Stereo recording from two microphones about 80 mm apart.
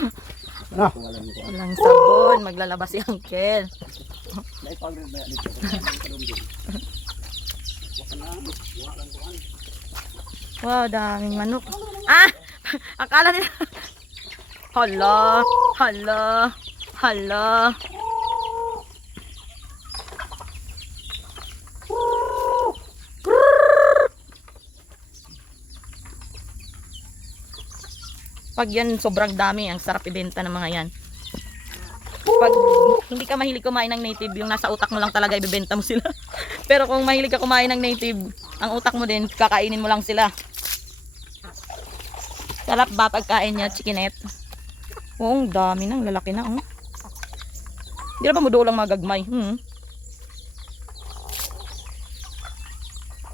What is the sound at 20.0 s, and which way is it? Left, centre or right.
Chicken, centre.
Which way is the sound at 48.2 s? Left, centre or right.
Right.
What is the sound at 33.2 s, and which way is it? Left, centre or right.
Speech, centre.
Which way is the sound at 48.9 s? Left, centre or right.
Centre.